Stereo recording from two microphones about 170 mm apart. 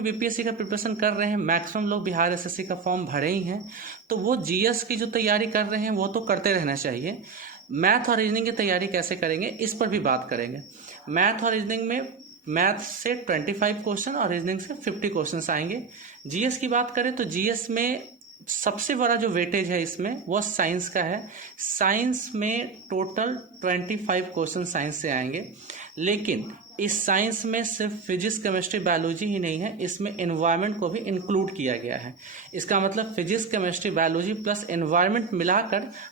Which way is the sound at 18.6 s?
50° right (ahead or behind).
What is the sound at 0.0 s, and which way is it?
A man's voice, 55° right (ahead or behind).